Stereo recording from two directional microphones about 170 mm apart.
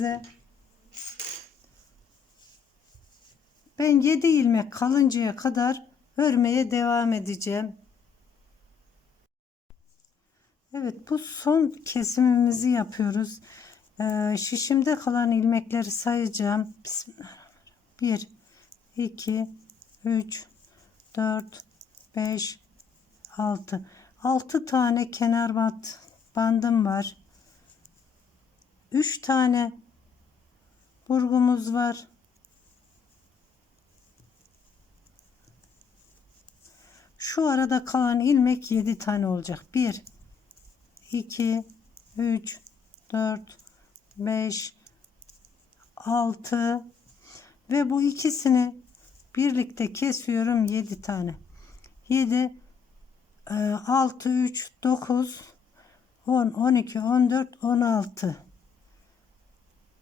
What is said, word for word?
Ben yedi ilmek kalıncaya kadar örmeye devam edeceğim. Evet, bu son kesimimizi yapıyoruz. Ee, şişimde kalan ilmekleri sayacağım. bir, iki, üç, dört, beş, altı. altı tane kenar bat bandım var. üç tane burgumuz var. Şu arada kalan ilmek yedi tane olacak. bir, iki, üç, dört, beş, altı ve bu ikisini birlikte kesiyorum. yedi tane. yedi, altı, üç, dokuz, on, on iki, on dört, on altı.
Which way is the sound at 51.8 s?
15° left (ahead or behind).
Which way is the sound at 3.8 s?
20° left (ahead or behind).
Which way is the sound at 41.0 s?
15° left (ahead or behind).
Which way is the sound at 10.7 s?
20° left (ahead or behind).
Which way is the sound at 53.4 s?
20° left (ahead or behind).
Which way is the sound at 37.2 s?
20° left (ahead or behind).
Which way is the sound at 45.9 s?
15° left (ahead or behind).